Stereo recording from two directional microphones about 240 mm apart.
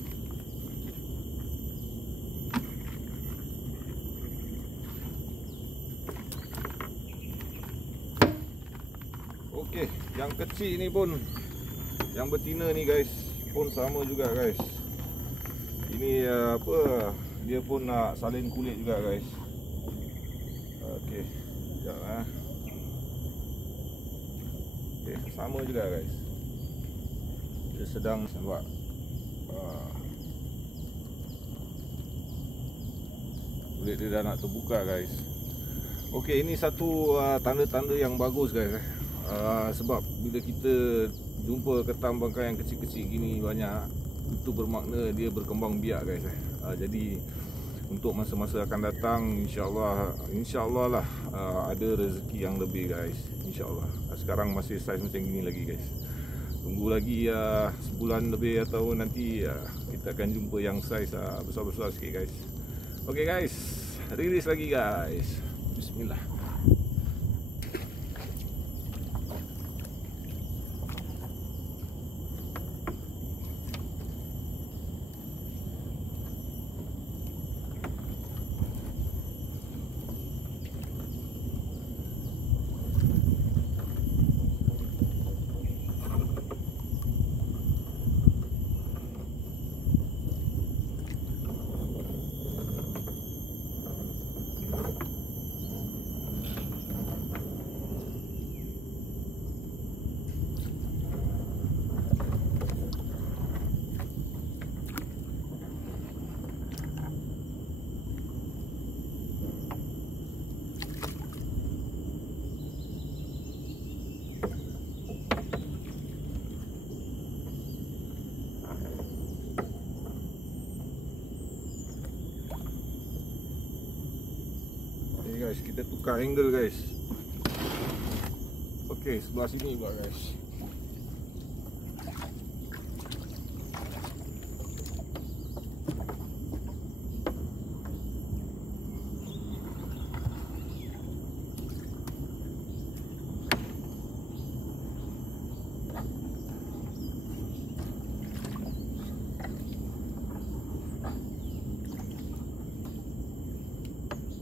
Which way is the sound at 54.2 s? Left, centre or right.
Centre.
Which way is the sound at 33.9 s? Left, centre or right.
Centre.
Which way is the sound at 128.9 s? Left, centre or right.
Centre.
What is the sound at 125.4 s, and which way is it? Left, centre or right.
Speech, centre.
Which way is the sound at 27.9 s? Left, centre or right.
Centre.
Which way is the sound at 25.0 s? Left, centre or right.
Centre.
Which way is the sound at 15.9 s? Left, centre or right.
Centre.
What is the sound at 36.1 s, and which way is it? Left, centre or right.
Speech, centre.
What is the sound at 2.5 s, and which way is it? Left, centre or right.
Vehicle, centre.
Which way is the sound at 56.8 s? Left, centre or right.
Centre.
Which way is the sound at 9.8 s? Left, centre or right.
Centre.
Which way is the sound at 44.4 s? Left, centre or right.
Centre.